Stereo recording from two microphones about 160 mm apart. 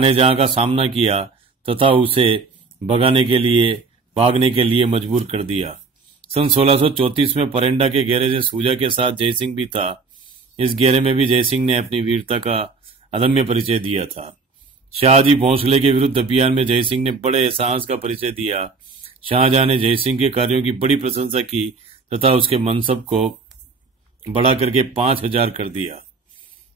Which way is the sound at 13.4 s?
35° right (ahead or behind).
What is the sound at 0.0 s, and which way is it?
Speech, 35° right (ahead or behind).